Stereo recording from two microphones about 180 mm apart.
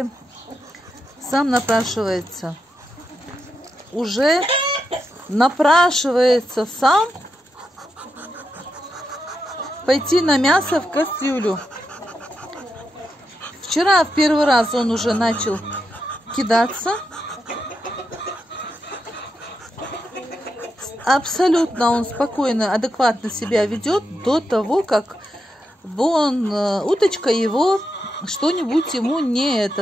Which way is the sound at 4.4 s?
30° right (ahead or behind).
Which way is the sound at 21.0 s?
Centre (ahead or behind).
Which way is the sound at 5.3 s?
Centre (ahead or behind).